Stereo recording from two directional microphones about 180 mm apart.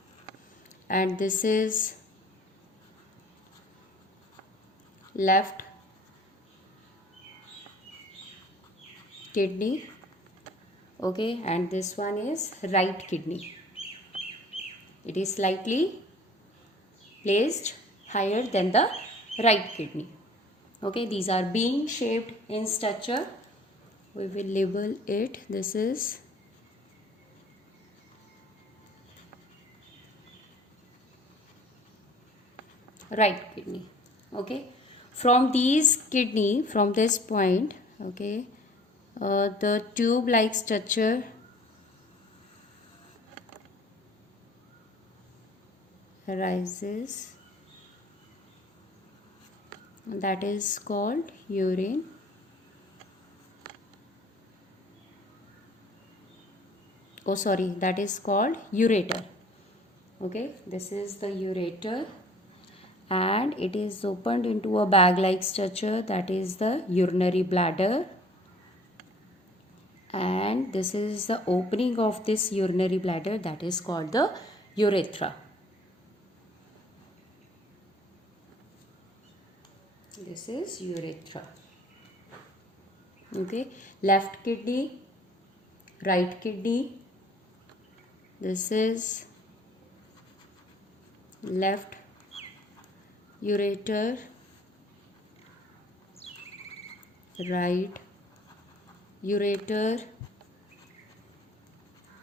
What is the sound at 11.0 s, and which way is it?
A woman's voice, 25° left (ahead or behind).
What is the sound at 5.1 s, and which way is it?
A woman's voice, 50° left (ahead or behind).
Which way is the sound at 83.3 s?
40° left (ahead or behind).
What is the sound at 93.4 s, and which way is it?
Speech, 45° left (ahead or behind).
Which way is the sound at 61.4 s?
30° left (ahead or behind).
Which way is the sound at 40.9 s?
45° left (ahead or behind).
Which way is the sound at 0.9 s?
45° left (ahead or behind).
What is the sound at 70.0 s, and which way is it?
A woman's voice, 35° left (ahead or behind).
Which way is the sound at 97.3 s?
45° left (ahead or behind).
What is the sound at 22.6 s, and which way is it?
A woman's voice, 30° left (ahead or behind).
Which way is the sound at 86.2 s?
50° left (ahead or behind).